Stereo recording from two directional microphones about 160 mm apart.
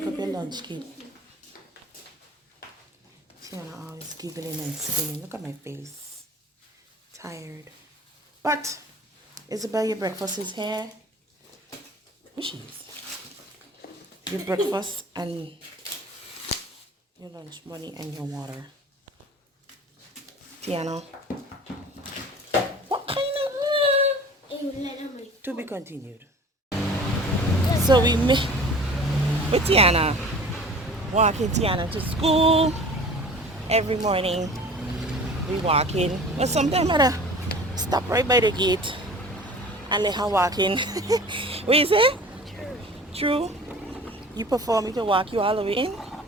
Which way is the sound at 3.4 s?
20° right (ahead or behind).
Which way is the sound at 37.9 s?
25° right (ahead or behind).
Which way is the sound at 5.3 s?
15° right (ahead or behind).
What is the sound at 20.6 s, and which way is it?
Speech, 40° right (ahead or behind).